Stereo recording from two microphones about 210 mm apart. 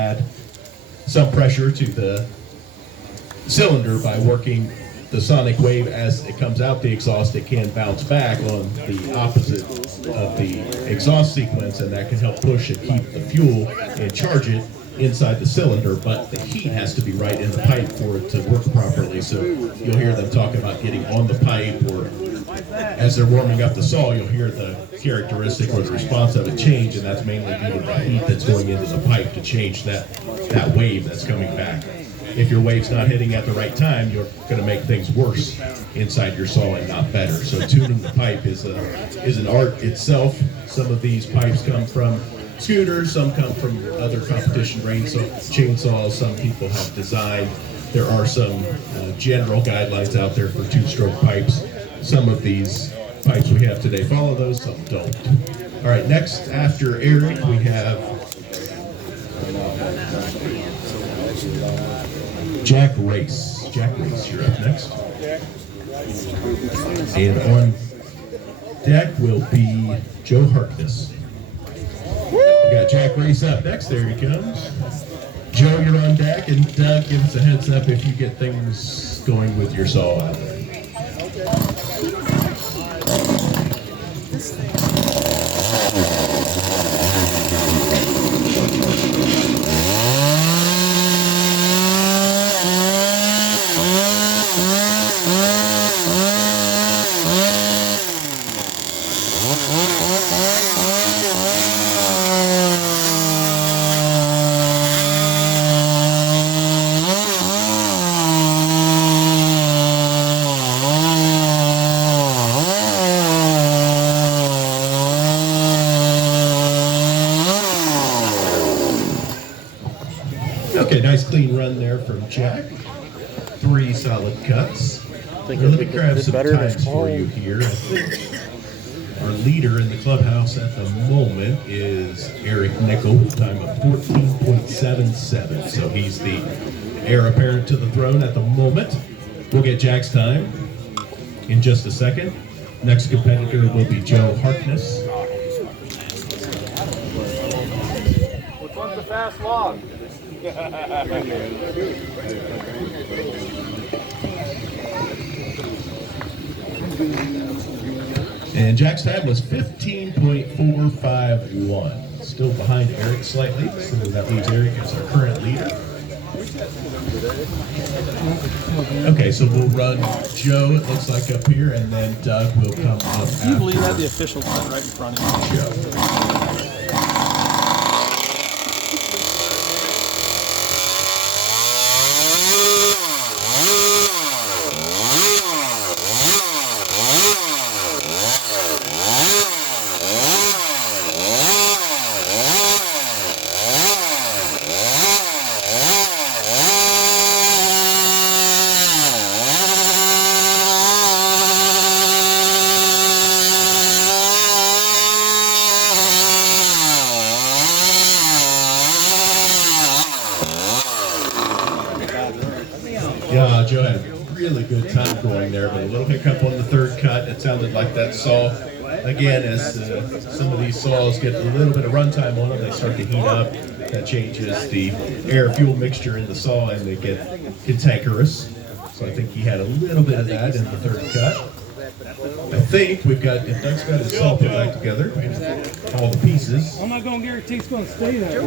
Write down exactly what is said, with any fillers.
add some pressure to the cylinder by working the sonic wave as it comes out the exhaust. It can bounce back on the opposite of the exhaust sequence, and that can help push and keep the fuel and charge it inside the cylinder, but the heat has to be right in the pipe for it to work properly. So you'll hear them talking about getting on the pipe, or as they're warming up the saw, you'll hear the characteristic or the response of it change, and that's mainly due to the heat that's going into the pipe to change that, that wave that's coming back. If your wave's not hitting at the right time, you're going to make things worse inside your saw and not better. So tuning the pipe is a, is an art itself. Some of these pipes come from scooters, some come from other competition range chainsaws. Some people have designed. There are some uh, general guidelines out there for two-stroke pipes. Some of these pipes we have today follow those, some don't. All right, next after Eric, we have Jack Race. Jack Race, you're up next. And on deck will be Joe Harkness. We got Jack Race up next. There he comes. Joe, you're on deck, and Doug, give us a heads up if you get things going with your saw out there. Okay, nice clean run there from Jack. Three solid cuts. Let me grab some times for you here. I think our leader in the clubhouse at the moment is Eric Nickel, time of fourteen point seven seven. So he's the heir apparent to the throne at the moment. We'll get Jack's time in just a second. Next competitor will be Joe Harkness. Which one's the fast log? And Jack's time was fifteen point four five one. Still behind Eric slightly, so that leaves Eric as our current leader. Okay, so we'll run Joe, it looks like, up here, and then Doug will come up. Do you believe that the official time right in front of you? Joe. Yeah, Joe had a really good time going there, but a little hiccup on the third cut. It sounded like that saw, again, as uh, some of these saws get a little bit of runtime on them, they start to heat up. That changes the air-fuel mixture in the saw, and they get cantankerous. So I think he had a little bit of that in the third cut. I think we've got, if Doug's got his saw put back together, all the pieces. I'm not going to guarantee it's going to stay there.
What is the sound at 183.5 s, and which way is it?
Chainsaw, 25° left (ahead or behind).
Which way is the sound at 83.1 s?
20° left (ahead or behind).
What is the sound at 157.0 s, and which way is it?
A man's voice, 50° left (ahead or behind).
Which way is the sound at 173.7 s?
25° left (ahead or behind).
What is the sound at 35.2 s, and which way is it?
Speech, 50° left (ahead or behind).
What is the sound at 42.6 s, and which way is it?
Speech, 50° left (ahead or behind).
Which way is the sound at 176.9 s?
25° left (ahead or behind).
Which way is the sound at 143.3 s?
50° left (ahead or behind).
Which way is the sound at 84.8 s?
20° left (ahead or behind).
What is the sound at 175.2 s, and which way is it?
Speech, 25° left (ahead or behind).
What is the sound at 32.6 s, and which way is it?
Speech, 45° left (ahead or behind).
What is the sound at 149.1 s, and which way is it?
Speech, 10° right (ahead or behind).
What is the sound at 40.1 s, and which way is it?
Speech, 45° left (ahead or behind).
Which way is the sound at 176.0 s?
25° left (ahead or behind).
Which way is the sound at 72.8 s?
50° left (ahead or behind).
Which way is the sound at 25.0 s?
50° left (ahead or behind).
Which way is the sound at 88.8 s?
20° left (ahead or behind).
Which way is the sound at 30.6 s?
45° left (ahead or behind).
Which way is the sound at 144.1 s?
50° left (ahead or behind).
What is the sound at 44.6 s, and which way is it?
Speech, 50° left (ahead or behind).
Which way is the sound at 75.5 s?
50° left (ahead or behind).